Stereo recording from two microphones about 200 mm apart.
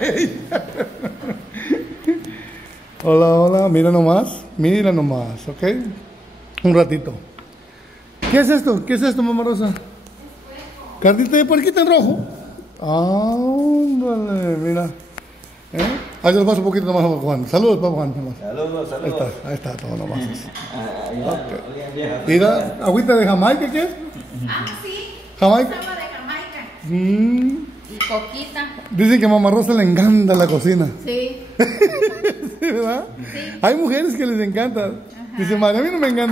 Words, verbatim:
Hola, hola, mira nomás, mira nomás, ¿ok? Un ratito. ¿Qué es esto? ¿Qué es esto, mamá Rosa? Cartita de puerquita en rojo. Ándale, mira. ¿Eh? Ahí lo paso un poquito nomás a Juan. Saludos, papá Juan. Nomás. Saludos, saludos. Ahí está, ahí está todo nomás. Okay. Mira, agüita de Jamaica, ¿qué es? Ah, sí. Jamaica. Agua de Jamaica. Mm. Y coquita. Dicen que a mamá Rosa le encanta la cocina. Sí. ¿Sí, verdad? Sí. Hay mujeres que les encanta. Ajá. Dice, madre, a mí no me encanta.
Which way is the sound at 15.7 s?
5° right (ahead or behind).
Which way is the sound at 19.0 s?
5° left (ahead or behind).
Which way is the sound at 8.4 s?
10° right (ahead or behind).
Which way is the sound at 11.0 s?
40° left (ahead or behind).